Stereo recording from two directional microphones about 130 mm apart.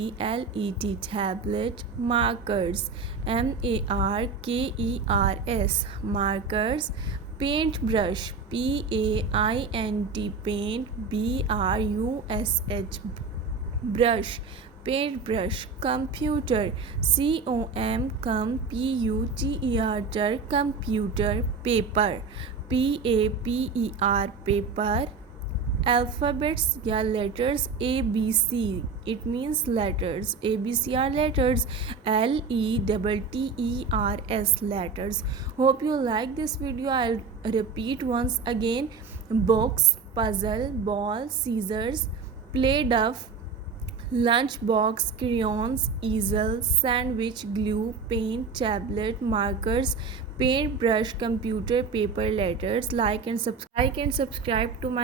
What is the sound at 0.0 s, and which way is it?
A woman's voice, 40° right (ahead or behind).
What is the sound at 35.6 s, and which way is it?
A woman's voice, 30° right (ahead or behind).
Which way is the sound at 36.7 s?
30° right (ahead or behind).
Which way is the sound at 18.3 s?
40° right (ahead or behind).